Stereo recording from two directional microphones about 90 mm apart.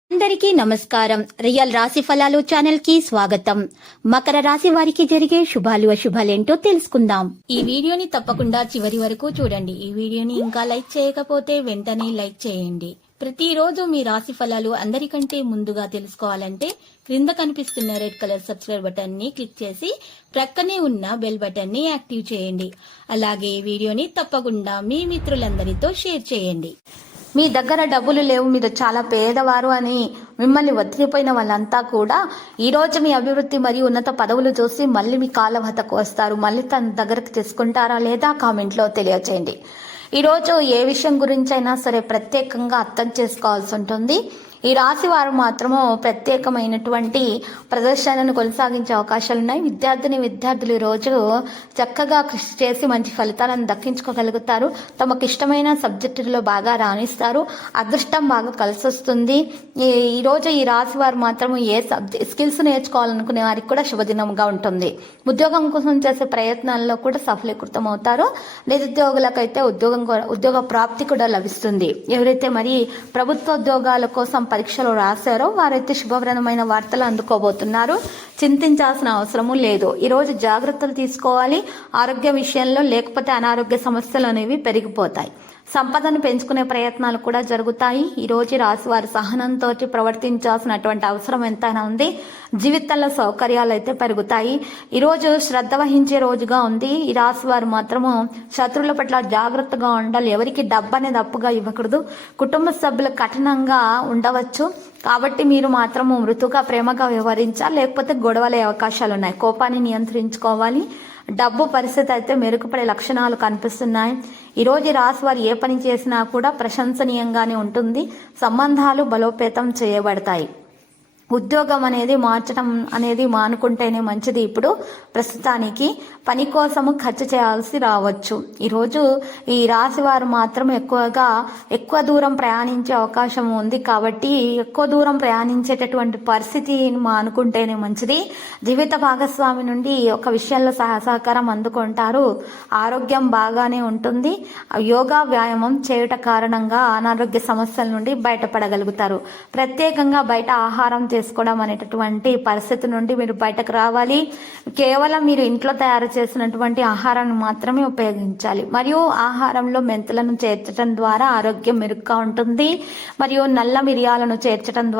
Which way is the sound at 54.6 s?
50° right (ahead or behind).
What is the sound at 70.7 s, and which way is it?
A woman's voice, 40° right (ahead or behind).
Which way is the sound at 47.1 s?
45° right (ahead or behind).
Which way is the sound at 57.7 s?
50° right (ahead or behind).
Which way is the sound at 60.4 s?
65° right (ahead or behind).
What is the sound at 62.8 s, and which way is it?
A woman's voice, 55° right (ahead or behind).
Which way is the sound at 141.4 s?
25° right (ahead or behind).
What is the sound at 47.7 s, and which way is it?
A woman's voice, 30° right (ahead or behind).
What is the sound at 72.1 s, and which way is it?
A woman's voice, 25° right (ahead or behind).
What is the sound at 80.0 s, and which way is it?
A woman's voice, 25° right (ahead or behind).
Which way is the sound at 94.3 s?
20° right (ahead or behind).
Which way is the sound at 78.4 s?
Centre (ahead or behind).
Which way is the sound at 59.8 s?
45° right (ahead or behind).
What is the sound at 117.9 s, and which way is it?
A woman's voice, 30° right (ahead or behind).